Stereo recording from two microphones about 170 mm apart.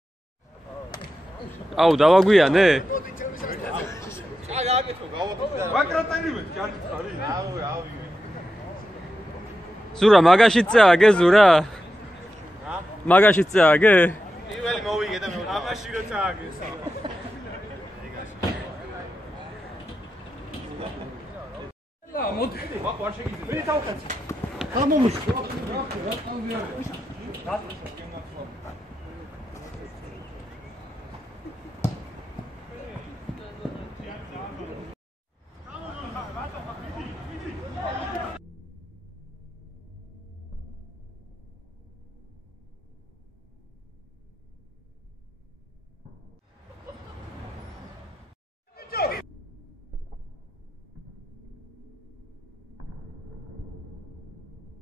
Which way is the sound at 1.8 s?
Centre (ahead or behind).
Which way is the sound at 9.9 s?
Centre (ahead or behind).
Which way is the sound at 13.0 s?
10° left (ahead or behind).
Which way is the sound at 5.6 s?
15° right (ahead or behind).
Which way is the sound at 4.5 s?
40° right (ahead or behind).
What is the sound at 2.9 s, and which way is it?
Vehicle, 55° left (ahead or behind).